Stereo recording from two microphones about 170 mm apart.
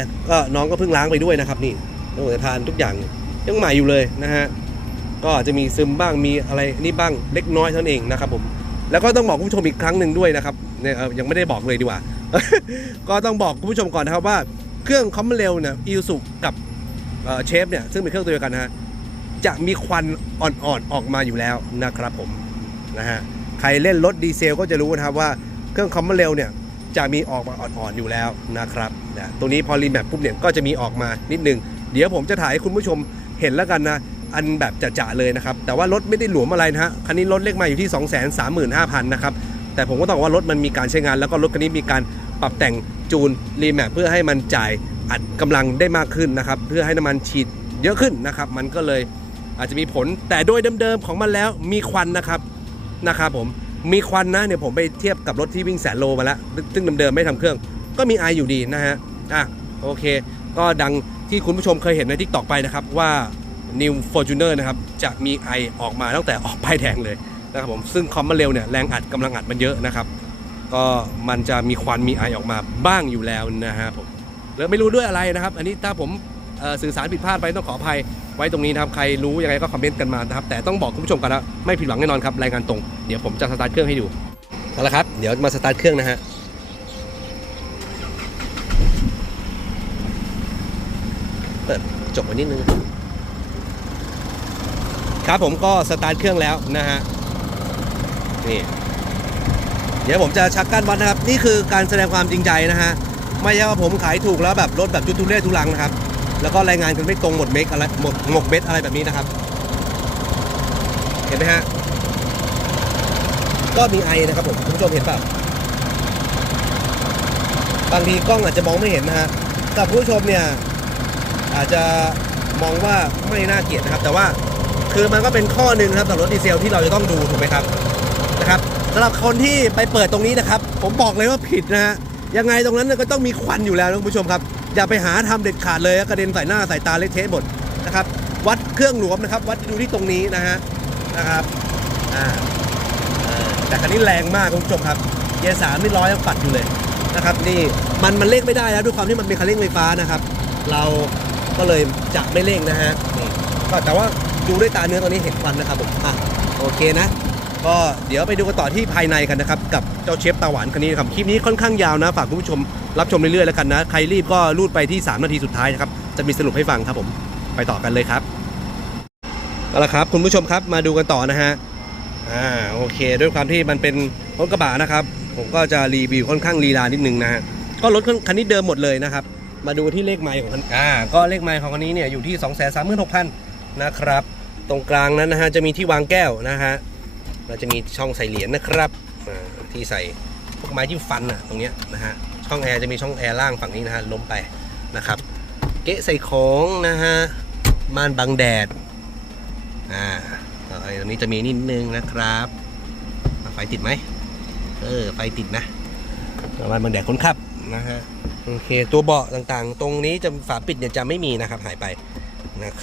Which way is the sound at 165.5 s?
5° right (ahead or behind).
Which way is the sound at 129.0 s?
Centre (ahead or behind).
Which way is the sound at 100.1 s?
Centre (ahead or behind).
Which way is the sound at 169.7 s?
5° left (ahead or behind).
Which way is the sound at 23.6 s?
15° left (ahead or behind).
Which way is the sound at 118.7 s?
5° right (ahead or behind).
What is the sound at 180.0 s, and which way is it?
Speech, 40° right (ahead or behind).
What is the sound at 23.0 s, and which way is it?
Vehicle, 10° left (ahead or behind).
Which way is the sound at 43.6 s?
5° left (ahead or behind).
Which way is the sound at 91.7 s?
Centre (ahead or behind).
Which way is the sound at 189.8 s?
Centre (ahead or behind).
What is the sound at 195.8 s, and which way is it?
A man's voice, 5° right (ahead or behind).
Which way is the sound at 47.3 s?
15° left (ahead or behind).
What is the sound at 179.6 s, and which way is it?
Speech, 20° right (ahead or behind).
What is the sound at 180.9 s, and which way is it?
A man's voice, 10° left (ahead or behind).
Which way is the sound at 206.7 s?
45° left (ahead or behind).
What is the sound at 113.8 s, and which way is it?
Speech, 15° right (ahead or behind).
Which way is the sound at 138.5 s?
Centre (ahead or behind).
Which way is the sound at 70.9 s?
10° left (ahead or behind).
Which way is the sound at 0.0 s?
15° left (ahead or behind).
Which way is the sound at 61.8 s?
5° left (ahead or behind).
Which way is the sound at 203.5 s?
Centre (ahead or behind).